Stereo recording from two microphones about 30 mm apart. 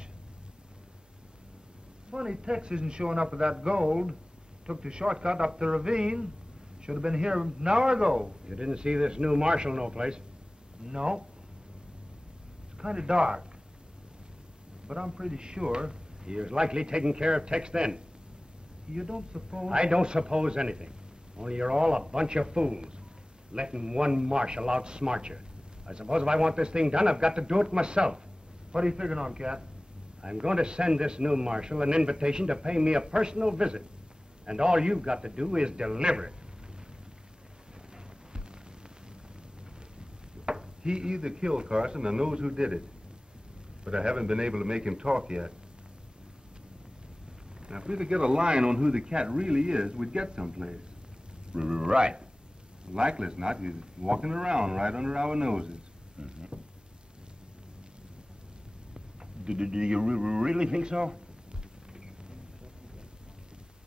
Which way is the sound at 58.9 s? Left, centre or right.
Right.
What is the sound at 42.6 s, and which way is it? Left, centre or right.
A man's voice, right.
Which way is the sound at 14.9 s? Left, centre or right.
Right.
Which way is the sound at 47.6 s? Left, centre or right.
Right.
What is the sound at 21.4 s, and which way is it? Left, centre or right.
A man's voice, right.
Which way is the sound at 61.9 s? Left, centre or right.
Right.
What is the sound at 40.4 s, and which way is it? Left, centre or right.
Speech, right.